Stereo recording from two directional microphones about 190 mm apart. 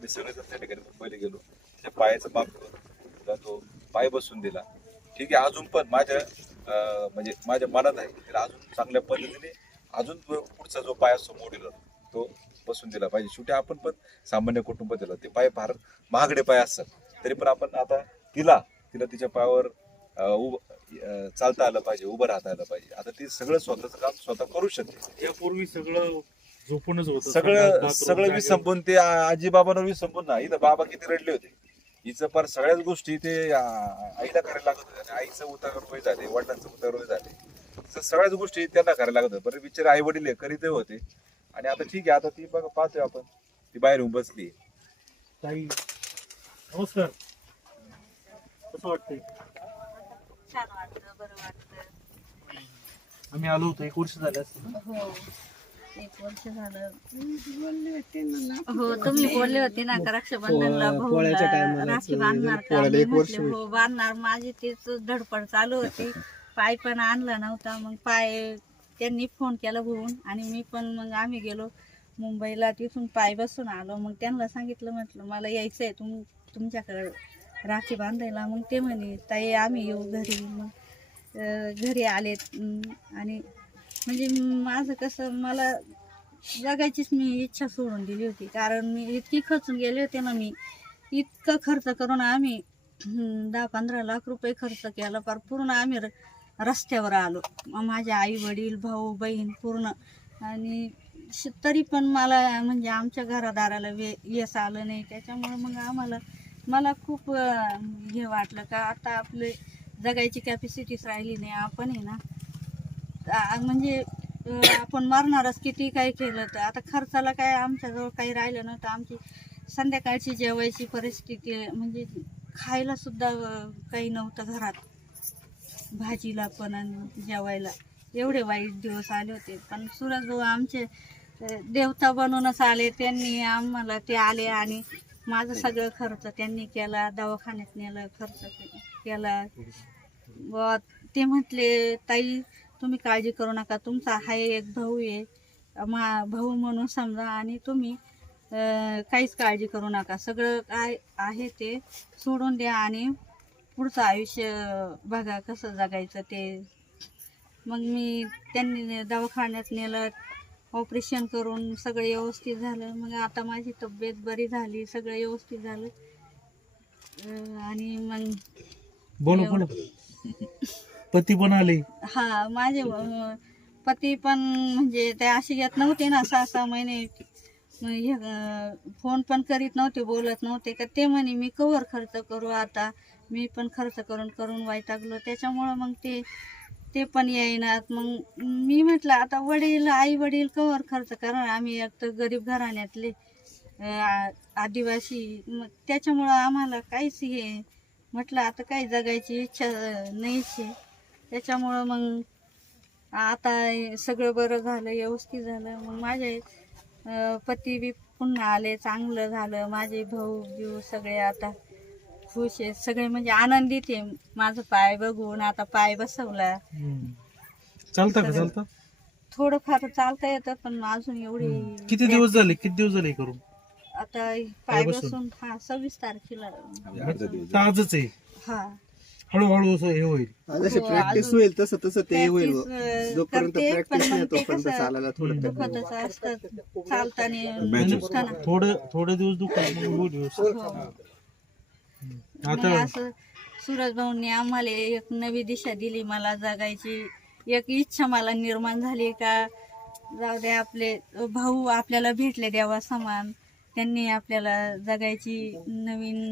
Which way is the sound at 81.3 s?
5° right (ahead or behind).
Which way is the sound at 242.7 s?
5° right (ahead or behind).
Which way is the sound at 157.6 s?
5° right (ahead or behind).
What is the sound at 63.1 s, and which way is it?
Speech, 5° right (ahead or behind).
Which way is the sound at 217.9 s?
35° right (ahead or behind).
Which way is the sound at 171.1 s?
30° right (ahead or behind).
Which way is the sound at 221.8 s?
25° right (ahead or behind).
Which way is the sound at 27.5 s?
Centre (ahead or behind).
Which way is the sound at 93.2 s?
5° right (ahead or behind).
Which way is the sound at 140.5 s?
Centre (ahead or behind).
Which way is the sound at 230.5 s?
55° left (ahead or behind).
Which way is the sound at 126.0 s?
5° right (ahead or behind).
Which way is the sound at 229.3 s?
30° right (ahead or behind).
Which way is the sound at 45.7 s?
10° left (ahead or behind).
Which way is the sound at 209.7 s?
5° right (ahead or behind).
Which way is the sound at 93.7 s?
5° right (ahead or behind).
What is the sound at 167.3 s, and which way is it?
Speech, centre (ahead or behind).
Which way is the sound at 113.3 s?
5° right (ahead or behind).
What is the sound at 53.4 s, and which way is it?
Speech, 15° right (ahead or behind).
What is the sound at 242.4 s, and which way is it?
Speech, 30° right (ahead or behind).